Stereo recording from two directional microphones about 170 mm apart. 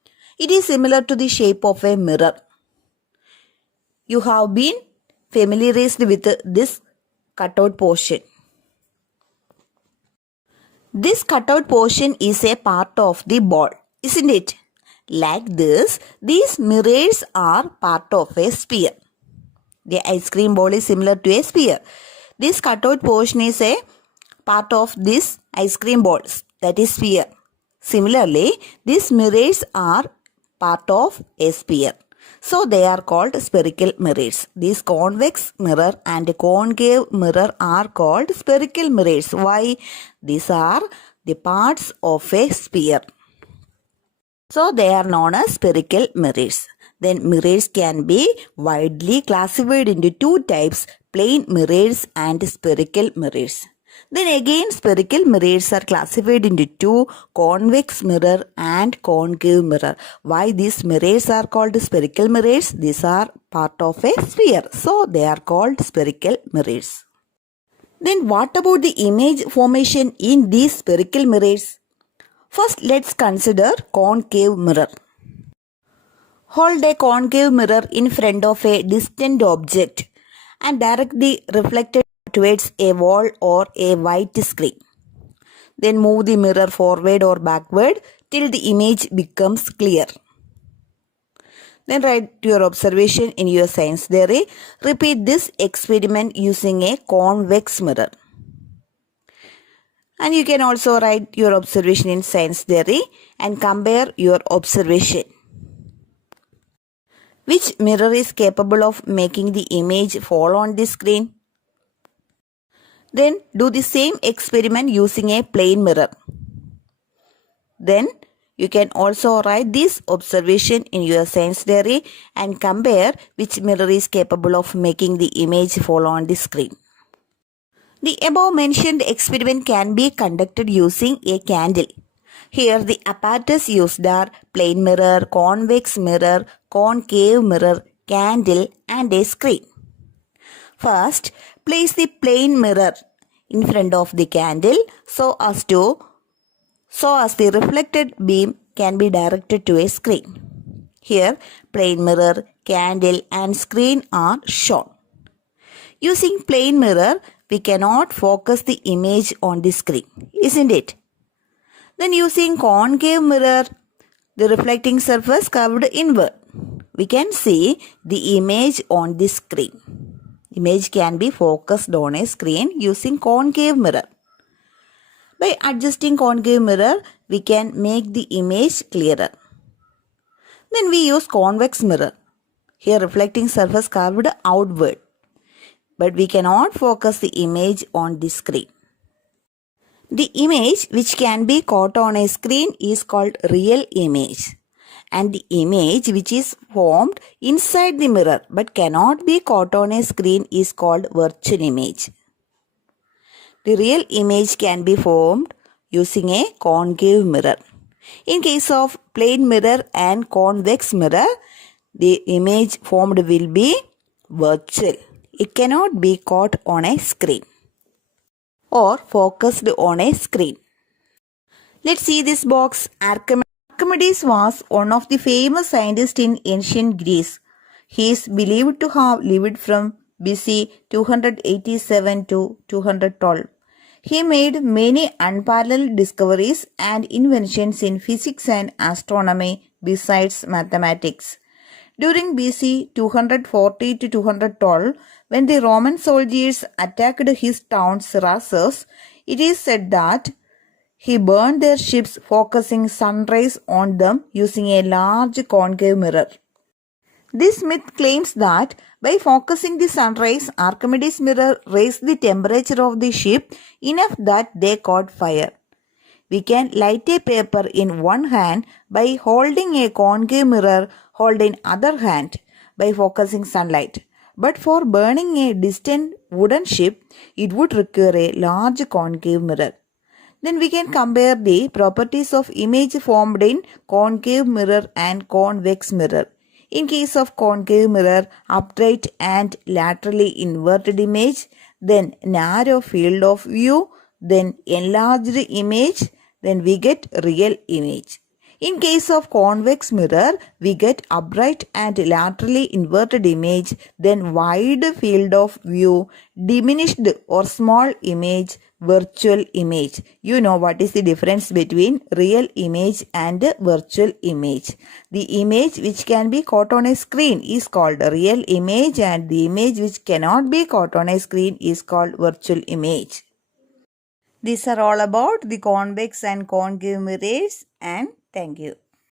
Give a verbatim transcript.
It is similar to the shape of a mirror. You have been familiarized with this cutout portion. This cutout portion is a part of the ball, isn't it? Like this, these mirrors are part of a sphere. The ice cream ball is similar to a sphere. This cutout portion is a part of this ice cream balls, that is sphere. Similarly, these mirrors are part of a sphere. So they are called spherical mirrors. These convex mirror and concave mirror are called spherical mirrors. Why? These are the parts of a sphere. So they are known as spherical mirrors. Then mirrors can be widely classified into two types, plane mirrors and spherical mirrors. Then again, spherical mirrors are classified into two, convex mirror and concave mirror. Why these mirrors are called spherical mirrors? These are part of a sphere, so they are called spherical mirrors. Then what about the image formation in these spherical mirrors? First, let's consider concave mirror. Hold a concave mirror in front of a distant object and direct the reflected towards a wall or a white screen. Then move the mirror forward or backward till the image becomes clear. Then write your observation in your science diary. Repeat this experiment using a convex mirror. And you can also write your observation in science diary and compare your observation. Which mirror is capable of making the image fall on the screen? Then do the same experiment using a plane mirror. Then you can also write this observation in your science diary and compare which mirror is capable of making the image fall on the screen. The above mentioned experiment can be conducted using a candle. Here the apparatus used are plane mirror, convex mirror, concave mirror, candle and a screen. First, place the plane mirror in front of the candle so as to so as the reflected beam can be directed to a screen. Here, plane mirror, candle and screen are shown. Using plane mirror, we cannot focus the image on the screen, isn't it? Then using concave mirror, the reflecting surface curved inward, we can see the image on the screen. Image can be focused on a screen using concave mirror. By adjusting concave mirror, we can make the image clearer. Then we use convex mirror. Here reflecting surface curved outward. But we cannot focus the image on the screen. The image which can be caught on a screen is called real image. And the image which is formed inside the mirror but cannot be caught on a screen is called virtual image. The real image can be formed using a concave mirror. In case of plane mirror and convex mirror, the image formed will be virtual. It cannot be caught on a screen or focused on a screen. Let's see this box. Archimedes was one of the famous scientists in ancient Greece. He is believed to have lived from B C two eighty-seven to two twelve. He made many unparalleled discoveries and inventions in physics and astronomy besides mathematics. During B C two forty to two twelve, when the Roman soldiers attacked his town Syracuse, it is said that he burned their ships, focusing sunrays on them using a large concave mirror. This myth claims that by focusing the sunrays, Archimedes' mirror raised the temperature of the ship enough that they caught fire. We can light a paper in one hand by holding a concave mirror held in other hand by focusing sunlight. But for burning a distant wooden ship, it would require a large concave mirror. Then we can compare the properties of image formed in concave mirror and convex mirror. In case of concave mirror, upright and laterally inverted image, then narrow field of view, then enlarged image, then we get real image. In case of convex mirror, we get upright and laterally inverted image, then wide field of view, diminished or small image, virtual image. You know what is the difference between real image and virtual image. The image which can be caught on a screen is called real image, and the image which cannot be caught on a screen is called virtual image. These are all about the convex and concave mirrors, and thank you.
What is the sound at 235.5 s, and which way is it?
Speech, 30° left (ahead or behind).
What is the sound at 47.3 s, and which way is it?
A woman's voice, 55° left (ahead or behind).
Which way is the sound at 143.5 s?
50° left (ahead or behind).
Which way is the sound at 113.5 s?
35° left (ahead or behind).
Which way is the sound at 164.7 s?
45° left (ahead or behind).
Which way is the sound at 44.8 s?
45° left (ahead or behind).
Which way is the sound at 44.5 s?
30° left (ahead or behind).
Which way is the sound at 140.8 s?
50° left (ahead or behind).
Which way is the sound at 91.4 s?
40° left (ahead or behind).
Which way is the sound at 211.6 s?
40° left (ahead or behind).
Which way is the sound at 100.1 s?
40° left (ahead or behind).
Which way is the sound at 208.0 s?
50° left (ahead or behind).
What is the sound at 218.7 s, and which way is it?
A woman's voice, 25° left (ahead or behind).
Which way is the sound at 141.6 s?
50° left (ahead or behind).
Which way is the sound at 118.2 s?
35° left (ahead or behind).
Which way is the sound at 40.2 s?
40° left (ahead or behind).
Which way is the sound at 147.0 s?
40° left (ahead or behind).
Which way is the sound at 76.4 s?
25° left (ahead or behind).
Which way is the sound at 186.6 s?
40° left (ahead or behind).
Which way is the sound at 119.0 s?
35° left (ahead or behind).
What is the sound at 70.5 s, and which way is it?
A woman's voice, 35° left (ahead or behind).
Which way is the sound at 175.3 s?
35° left (ahead or behind).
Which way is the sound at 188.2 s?
35° left (ahead or behind).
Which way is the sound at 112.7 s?
30° left (ahead or behind).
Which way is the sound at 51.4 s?
35° left (ahead or behind).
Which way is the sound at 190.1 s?
30° left (ahead or behind).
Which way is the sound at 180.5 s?
35° left (ahead or behind).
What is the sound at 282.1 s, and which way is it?
Speech, 35° left (ahead or behind).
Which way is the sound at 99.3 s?
35° left (ahead or behind).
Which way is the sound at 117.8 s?
40° left (ahead or behind).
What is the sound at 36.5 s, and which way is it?
Speech, 30° left (ahead or behind).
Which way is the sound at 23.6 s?
40° left (ahead or behind).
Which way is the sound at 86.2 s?
40° left (ahead or behind).